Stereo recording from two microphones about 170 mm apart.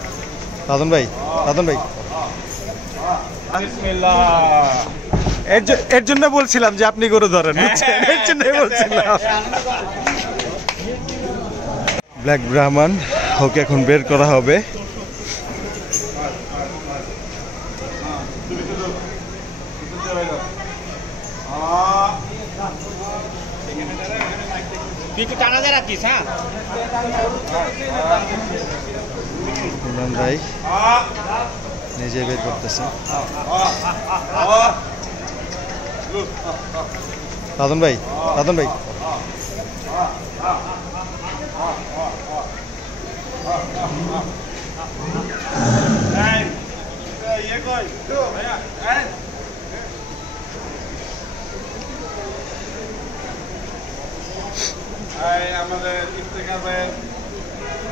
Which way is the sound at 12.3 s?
Centre (ahead or behind).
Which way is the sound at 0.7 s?
Centre (ahead or behind).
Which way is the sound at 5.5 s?
10° right (ahead or behind).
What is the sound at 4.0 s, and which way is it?
Speech, 65° right (ahead or behind).